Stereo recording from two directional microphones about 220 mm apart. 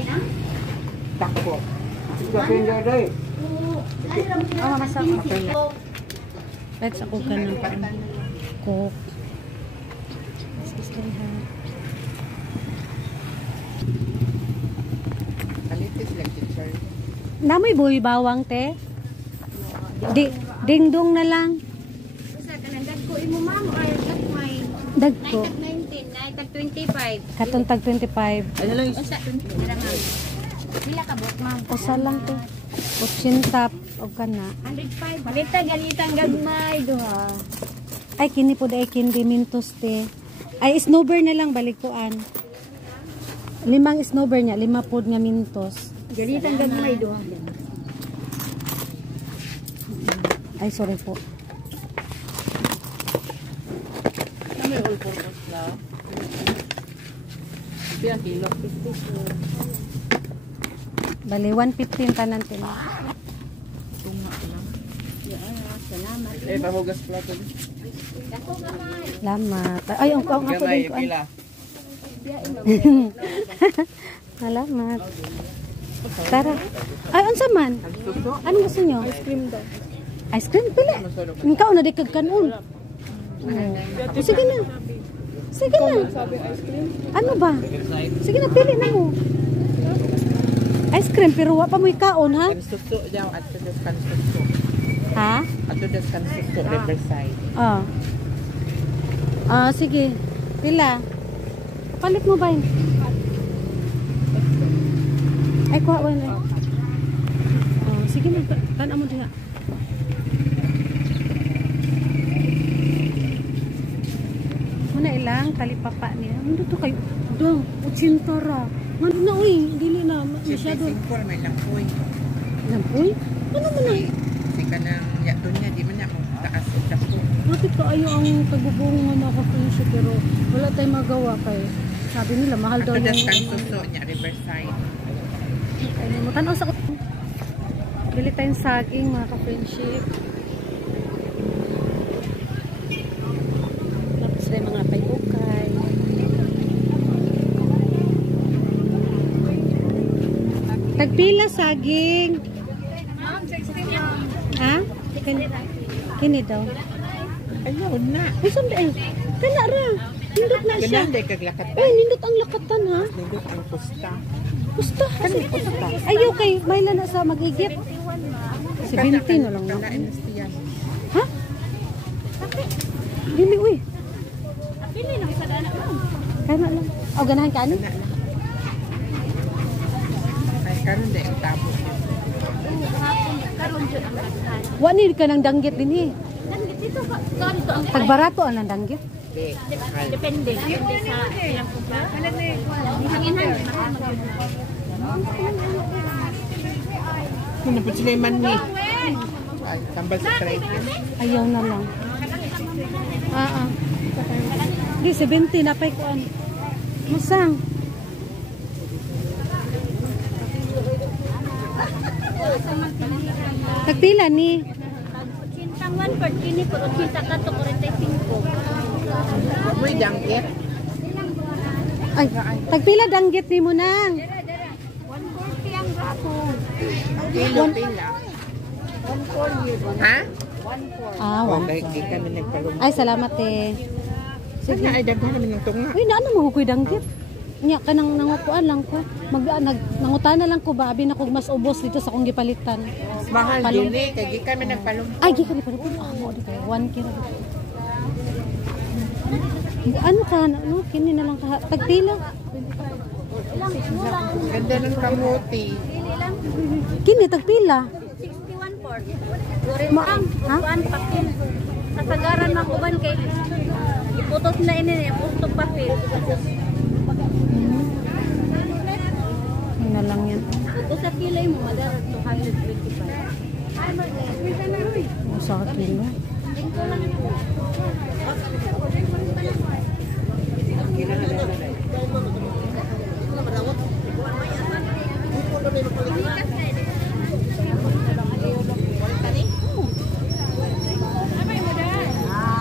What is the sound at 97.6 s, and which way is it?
Speech, 5° left (ahead or behind).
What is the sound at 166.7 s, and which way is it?
A woman's voice, 10° left (ahead or behind).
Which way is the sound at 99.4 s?
15° left (ahead or behind).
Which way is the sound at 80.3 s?
5° left (ahead or behind).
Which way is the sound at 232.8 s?
25° left (ahead or behind).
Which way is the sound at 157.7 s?
30° left (ahead or behind).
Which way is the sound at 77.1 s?
5° left (ahead or behind).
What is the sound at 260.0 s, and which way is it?
Speech, 15° left (ahead or behind).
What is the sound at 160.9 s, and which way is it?
Speech, 30° left (ahead or behind).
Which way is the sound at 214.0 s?
35° left (ahead or behind).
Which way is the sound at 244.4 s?
45° right (ahead or behind).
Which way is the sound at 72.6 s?
5° left (ahead or behind).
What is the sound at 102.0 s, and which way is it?
Speech, 5° right (ahead or behind).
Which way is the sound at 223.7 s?
15° left (ahead or behind).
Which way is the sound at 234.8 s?
45° right (ahead or behind).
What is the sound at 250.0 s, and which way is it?
Speech, 30° left (ahead or behind).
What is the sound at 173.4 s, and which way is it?
A woman's voice, 5° left (ahead or behind).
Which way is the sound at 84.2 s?
15° left (ahead or behind).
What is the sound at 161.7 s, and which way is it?
Speech, 15° right (ahead or behind).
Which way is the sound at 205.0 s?
25° right (ahead or behind).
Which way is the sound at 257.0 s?
60° left (ahead or behind).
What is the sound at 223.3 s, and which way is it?
Speech, 5° left (ahead or behind).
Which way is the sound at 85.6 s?
5° right (ahead or behind).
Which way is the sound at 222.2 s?
15° left (ahead or behind).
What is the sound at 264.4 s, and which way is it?
Speech, centre (ahead or behind).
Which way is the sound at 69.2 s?
Centre (ahead or behind).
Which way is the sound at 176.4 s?
10° left (ahead or behind).